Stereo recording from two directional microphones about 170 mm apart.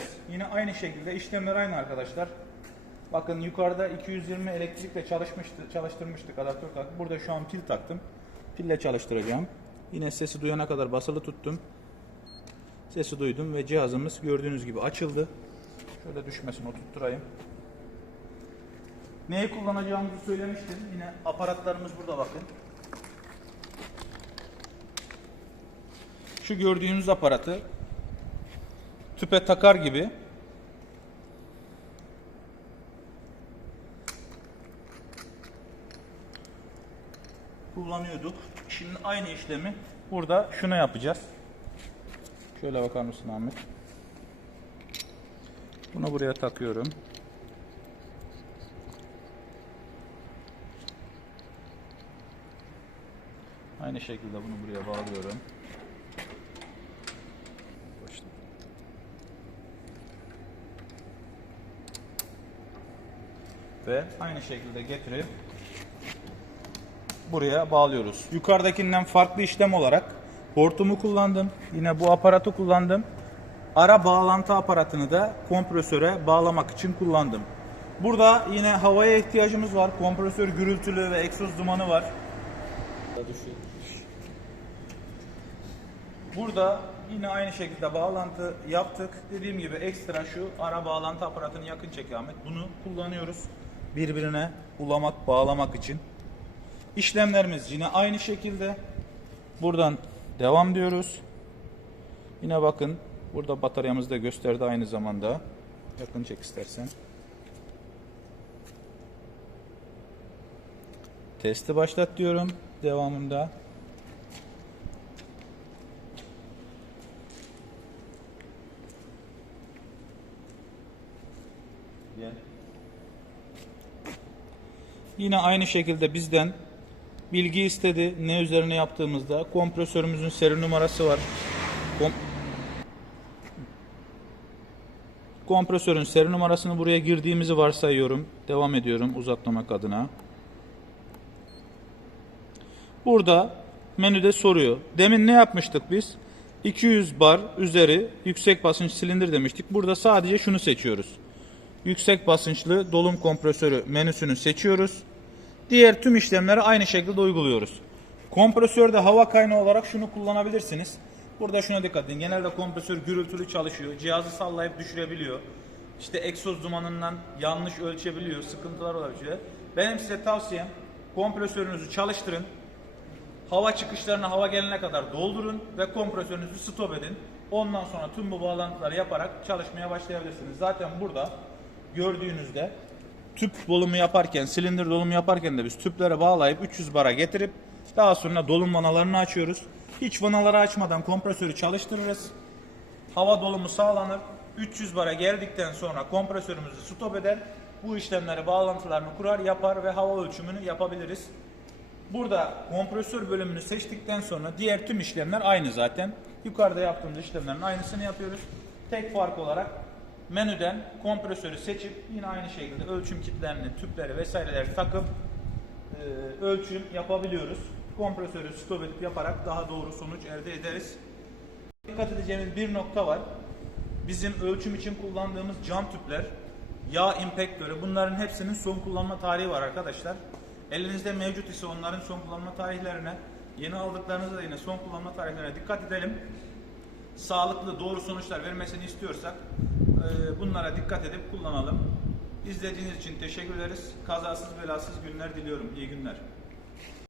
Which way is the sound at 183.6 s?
35° right (ahead or behind).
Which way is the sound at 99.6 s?
40° right (ahead or behind).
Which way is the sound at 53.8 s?
5° left (ahead or behind).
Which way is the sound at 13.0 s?
35° right (ahead or behind).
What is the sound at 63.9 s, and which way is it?
Speech, 20° right (ahead or behind).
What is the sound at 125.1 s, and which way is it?
A man's voice, 40° right (ahead or behind).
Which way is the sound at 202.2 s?
5° right (ahead or behind).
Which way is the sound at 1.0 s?
45° right (ahead or behind).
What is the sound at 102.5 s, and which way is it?
A man's voice, 30° right (ahead or behind).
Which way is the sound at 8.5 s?
45° right (ahead or behind).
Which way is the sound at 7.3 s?
30° right (ahead or behind).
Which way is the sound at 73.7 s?
20° right (ahead or behind).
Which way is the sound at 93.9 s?
25° right (ahead or behind).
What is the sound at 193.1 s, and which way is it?
A man's voice, 15° right (ahead or behind).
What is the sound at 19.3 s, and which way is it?
A man's voice, centre (ahead or behind).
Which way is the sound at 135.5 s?
35° right (ahead or behind).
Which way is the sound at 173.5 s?
5° right (ahead or behind).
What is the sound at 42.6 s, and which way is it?
Speech, 35° right (ahead or behind).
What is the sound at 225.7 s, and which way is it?
A man's voice, centre (ahead or behind).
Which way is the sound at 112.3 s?
35° right (ahead or behind).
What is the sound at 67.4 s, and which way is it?
A man's voice, 20° right (ahead or behind).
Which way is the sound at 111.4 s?
30° right (ahead or behind).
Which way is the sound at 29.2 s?
35° left (ahead or behind).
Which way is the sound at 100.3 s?
25° right (ahead or behind).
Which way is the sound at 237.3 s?
5° right (ahead or behind).